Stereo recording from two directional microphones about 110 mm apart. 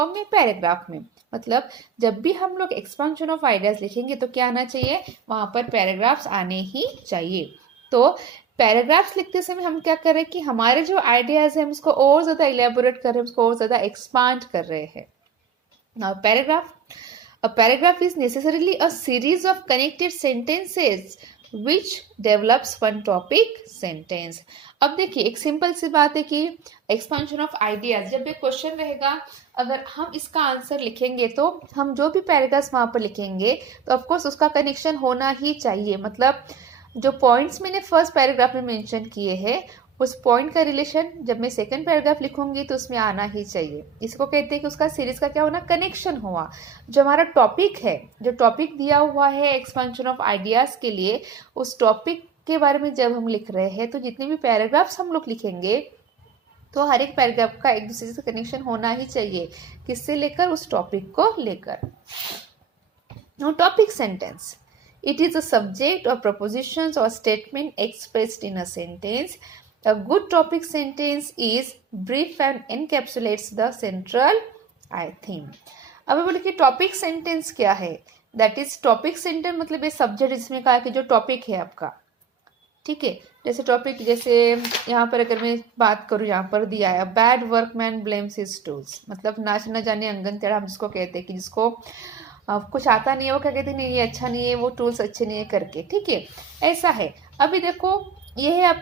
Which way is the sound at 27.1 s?
70° right (ahead or behind).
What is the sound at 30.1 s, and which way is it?
A woman's voice, 60° right (ahead or behind).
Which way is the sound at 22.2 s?
35° right (ahead or behind).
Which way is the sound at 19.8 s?
40° right (ahead or behind).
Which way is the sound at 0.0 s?
35° right (ahead or behind).